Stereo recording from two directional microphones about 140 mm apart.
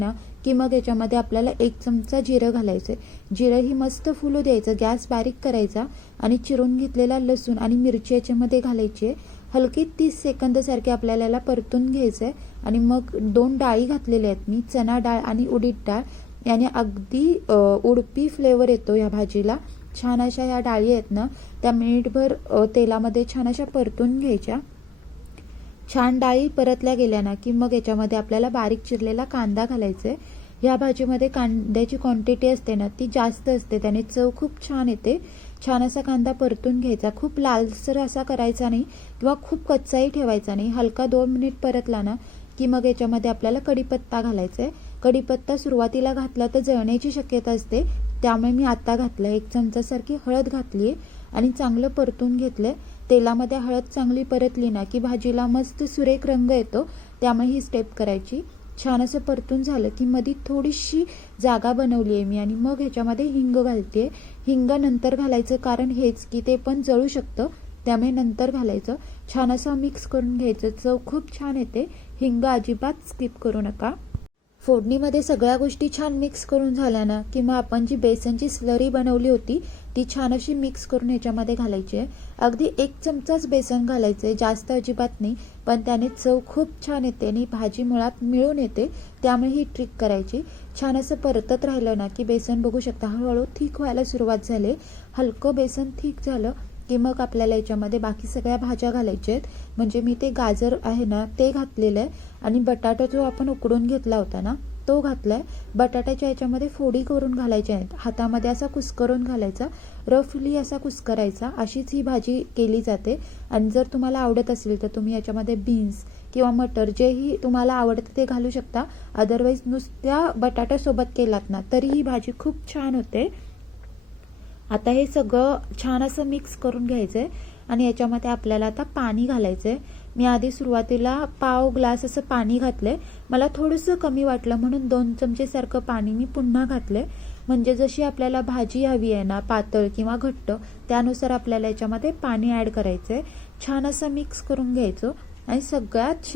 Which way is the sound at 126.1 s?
10° left (ahead or behind).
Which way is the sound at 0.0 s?
15° left (ahead or behind).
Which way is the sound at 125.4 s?
10° left (ahead or behind).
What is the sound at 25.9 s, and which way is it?
A woman's voice, 15° left (ahead or behind).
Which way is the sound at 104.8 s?
15° left (ahead or behind).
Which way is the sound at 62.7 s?
10° left (ahead or behind).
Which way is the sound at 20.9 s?
20° left (ahead or behind).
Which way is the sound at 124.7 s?
5° left (ahead or behind).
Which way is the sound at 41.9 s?
15° left (ahead or behind).